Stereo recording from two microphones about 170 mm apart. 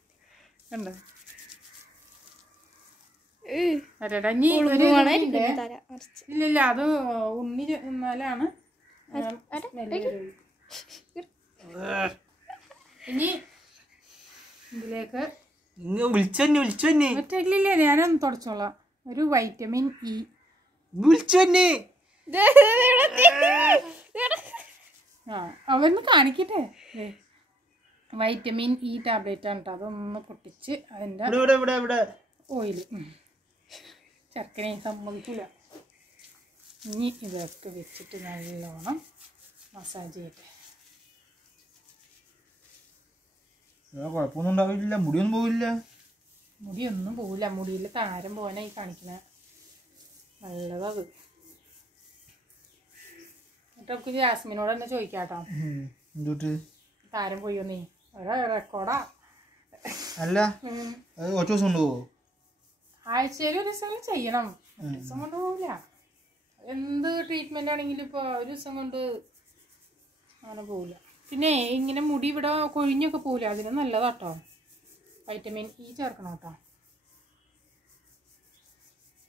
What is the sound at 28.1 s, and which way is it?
A woman's voice, 35° right (ahead or behind).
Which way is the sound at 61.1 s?
Centre (ahead or behind).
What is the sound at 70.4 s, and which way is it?
A woman's voice, 25° right (ahead or behind).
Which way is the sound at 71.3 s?
40° right (ahead or behind).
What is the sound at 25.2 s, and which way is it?
A woman's voice, 30° right (ahead or behind).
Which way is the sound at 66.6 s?
25° right (ahead or behind).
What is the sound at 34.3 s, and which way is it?
A woman's voice, 35° right (ahead or behind).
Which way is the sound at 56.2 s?
5° left (ahead or behind).